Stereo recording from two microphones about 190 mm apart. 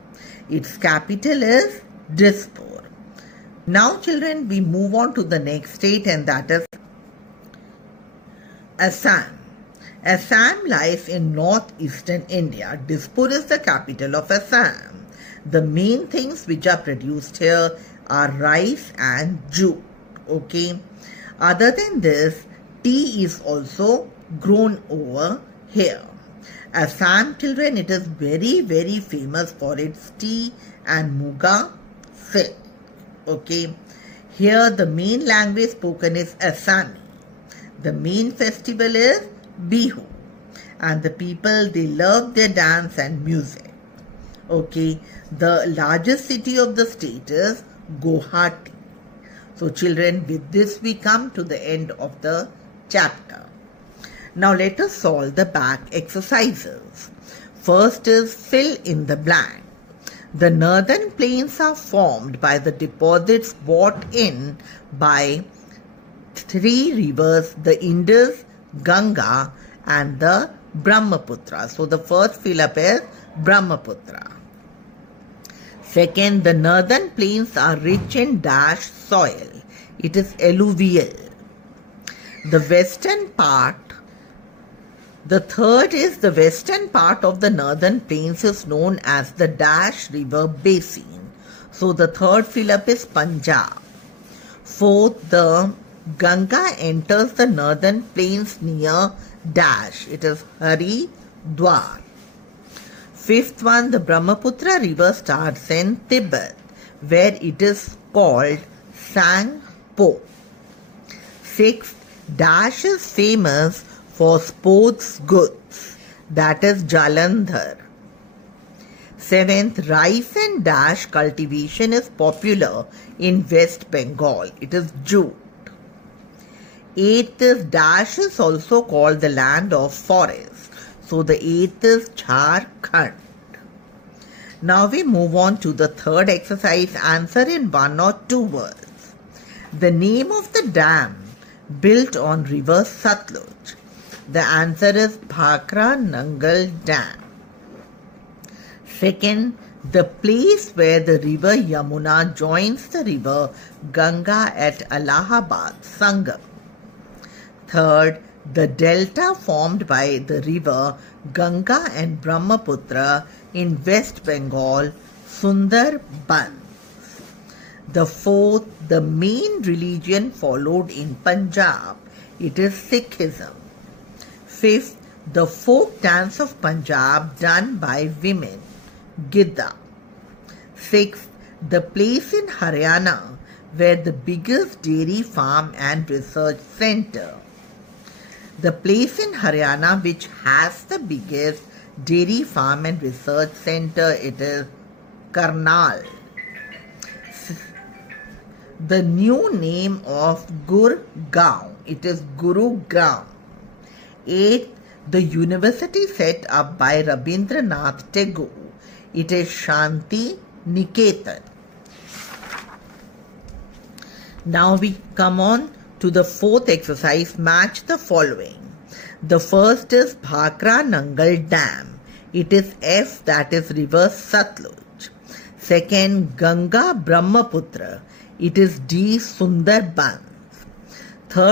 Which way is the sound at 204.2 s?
60° left (ahead or behind).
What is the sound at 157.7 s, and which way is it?
Speech, 65° left (ahead or behind).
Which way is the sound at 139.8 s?
65° left (ahead or behind).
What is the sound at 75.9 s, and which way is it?
Speech, 60° left (ahead or behind).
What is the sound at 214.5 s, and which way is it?
Speech, 60° left (ahead or behind).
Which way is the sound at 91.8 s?
65° left (ahead or behind).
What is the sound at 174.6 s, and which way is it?
A woman's voice, 65° left (ahead or behind).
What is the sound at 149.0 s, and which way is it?
Speech, 65° left (ahead or behind).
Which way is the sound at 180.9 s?
65° left (ahead or behind).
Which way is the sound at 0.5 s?
60° left (ahead or behind).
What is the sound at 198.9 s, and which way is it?
Speech, 65° left (ahead or behind).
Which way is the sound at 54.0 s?
65° left (ahead or behind).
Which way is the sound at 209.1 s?
65° left (ahead or behind).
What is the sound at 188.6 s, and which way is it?
Speech, 60° left (ahead or behind).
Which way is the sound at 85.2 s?
65° left (ahead or behind).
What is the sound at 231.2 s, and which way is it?
Speech, 60° left (ahead or behind).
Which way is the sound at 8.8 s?
60° left (ahead or behind).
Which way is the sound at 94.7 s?
65° left (ahead or behind).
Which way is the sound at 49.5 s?
60° left (ahead or behind).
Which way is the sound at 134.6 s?
60° left (ahead or behind).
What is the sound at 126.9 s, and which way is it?
A woman's voice, 65° left (ahead or behind).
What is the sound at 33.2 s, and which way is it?
Speech, 60° left (ahead or behind).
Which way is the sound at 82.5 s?
65° left (ahead or behind).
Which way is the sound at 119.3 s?
65° left (ahead or behind).